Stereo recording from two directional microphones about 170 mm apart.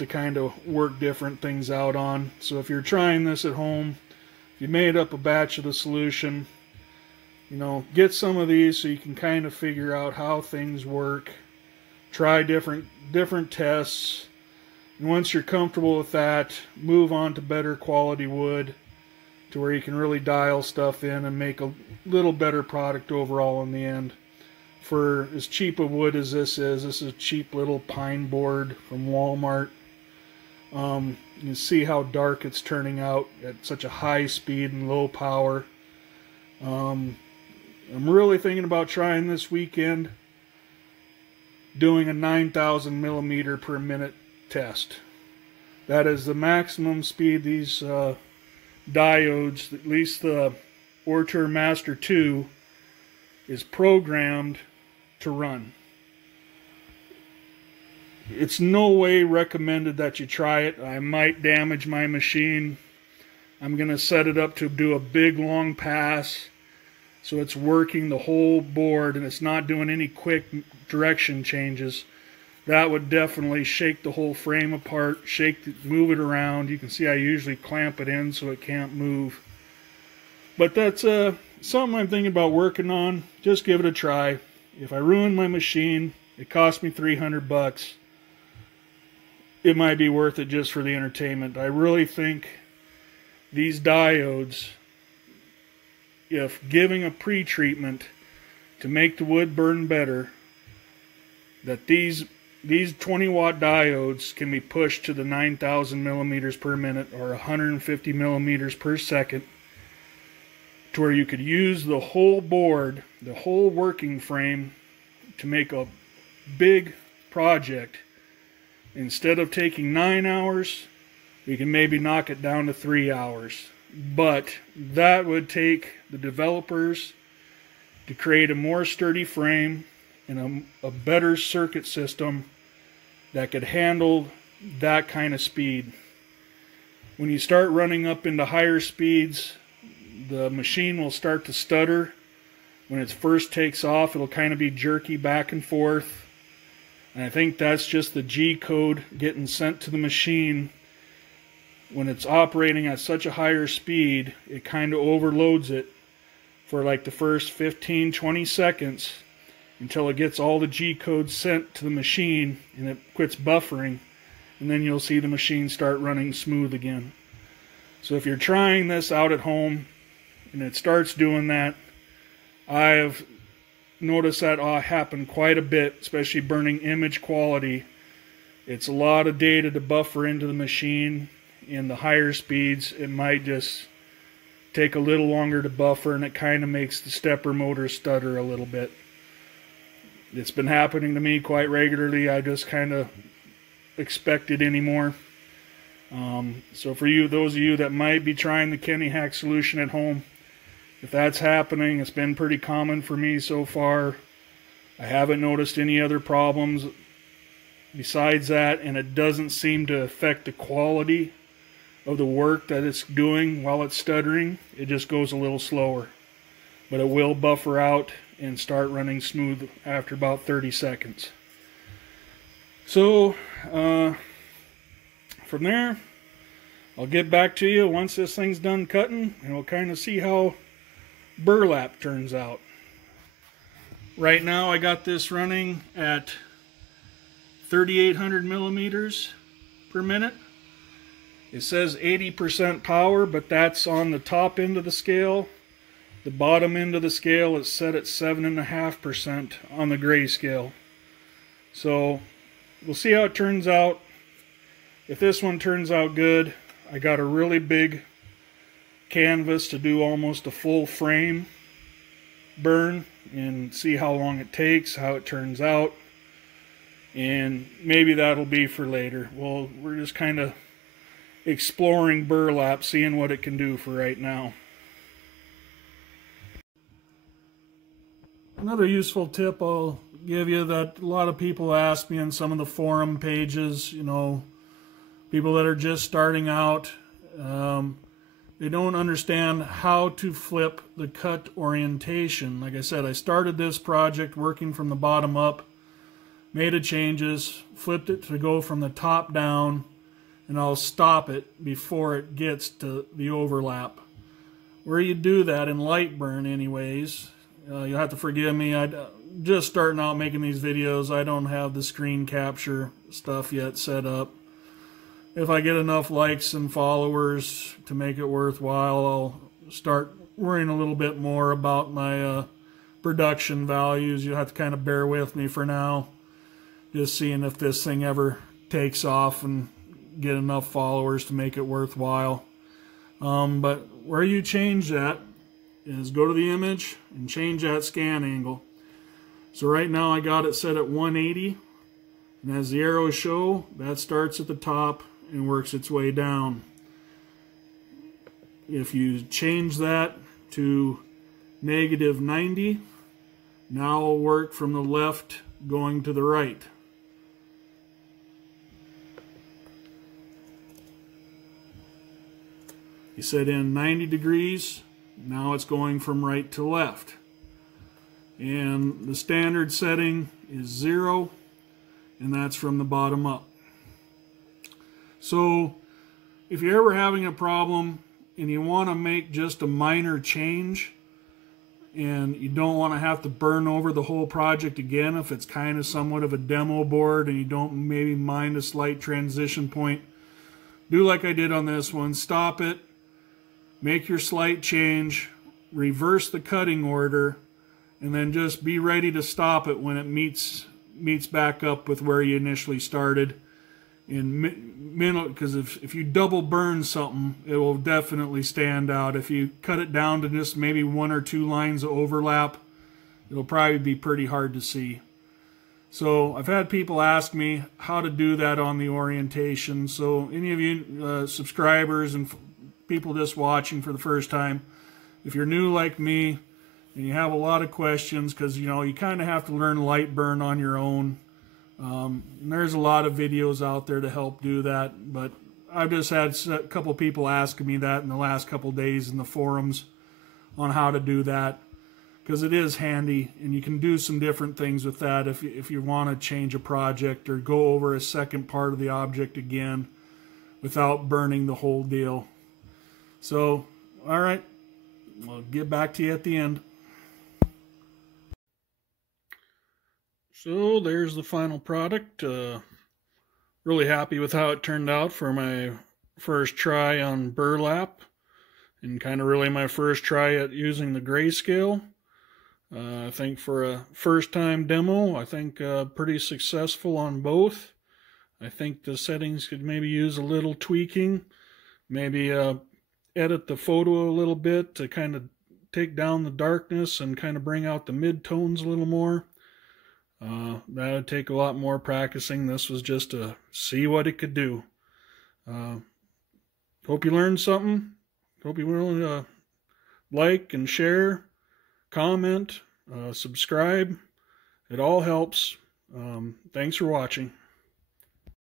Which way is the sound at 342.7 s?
15° right (ahead or behind).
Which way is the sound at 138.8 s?
Centre (ahead or behind).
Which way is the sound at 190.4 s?
Centre (ahead or behind).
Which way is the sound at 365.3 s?
20° right (ahead or behind).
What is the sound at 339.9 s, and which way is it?
Speech, 15° right (ahead or behind).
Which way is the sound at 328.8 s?
30° right (ahead or behind).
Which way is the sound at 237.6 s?
Centre (ahead or behind).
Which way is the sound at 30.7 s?
5° right (ahead or behind).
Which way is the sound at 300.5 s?
25° right (ahead or behind).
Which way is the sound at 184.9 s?
Centre (ahead or behind).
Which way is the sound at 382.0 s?
15° right (ahead or behind).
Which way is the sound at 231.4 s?
Centre (ahead or behind).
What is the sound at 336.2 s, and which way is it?
Speech, 25° right (ahead or behind).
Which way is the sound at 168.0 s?
Centre (ahead or behind).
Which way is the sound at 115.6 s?
Centre (ahead or behind).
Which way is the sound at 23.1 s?
5° right (ahead or behind).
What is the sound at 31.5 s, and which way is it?
Speech, centre (ahead or behind).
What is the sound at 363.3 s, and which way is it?
Speech, 20° right (ahead or behind).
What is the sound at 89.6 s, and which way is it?
Speech, 5° right (ahead or behind).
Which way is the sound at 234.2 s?
Centre (ahead or behind).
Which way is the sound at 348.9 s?
20° right (ahead or behind).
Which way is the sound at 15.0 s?
5° right (ahead or behind).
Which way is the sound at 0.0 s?
5° right (ahead or behind).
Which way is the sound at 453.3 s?
15° right (ahead or behind).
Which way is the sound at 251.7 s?
Centre (ahead or behind).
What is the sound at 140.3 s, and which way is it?
Speech, centre (ahead or behind).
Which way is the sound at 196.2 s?
5° right (ahead or behind).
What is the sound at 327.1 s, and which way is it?
Speech, 20° right (ahead or behind).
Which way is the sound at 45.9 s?
5° right (ahead or behind).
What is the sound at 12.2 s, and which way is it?
Speech, 5° right (ahead or behind).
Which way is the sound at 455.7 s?
15° right (ahead or behind).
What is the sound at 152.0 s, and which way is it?
Speech, centre (ahead or behind).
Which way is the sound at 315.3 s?
20° right (ahead or behind).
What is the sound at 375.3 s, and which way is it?
Speech, 20° right (ahead or behind).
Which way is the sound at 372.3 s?
15° right (ahead or behind).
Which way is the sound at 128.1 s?
Centre (ahead or behind).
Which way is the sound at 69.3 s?
Centre (ahead or behind).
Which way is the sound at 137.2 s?
5° left (ahead or behind).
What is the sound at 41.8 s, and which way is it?
Speech, 5° right (ahead or behind).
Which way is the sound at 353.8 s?
20° right (ahead or behind).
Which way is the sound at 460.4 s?
5° left (ahead or behind).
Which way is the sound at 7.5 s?
5° right (ahead or behind).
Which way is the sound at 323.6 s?
20° right (ahead or behind).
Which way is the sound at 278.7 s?
25° right (ahead or behind).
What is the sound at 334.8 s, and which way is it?
Speech, 15° right (ahead or behind).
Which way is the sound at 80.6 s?
Centre (ahead or behind).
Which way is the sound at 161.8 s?
Centre (ahead or behind).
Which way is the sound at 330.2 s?
30° right (ahead or behind).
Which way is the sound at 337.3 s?
15° right (ahead or behind).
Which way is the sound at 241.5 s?
5° left (ahead or behind).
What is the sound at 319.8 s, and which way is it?
A man's voice, 15° right (ahead or behind).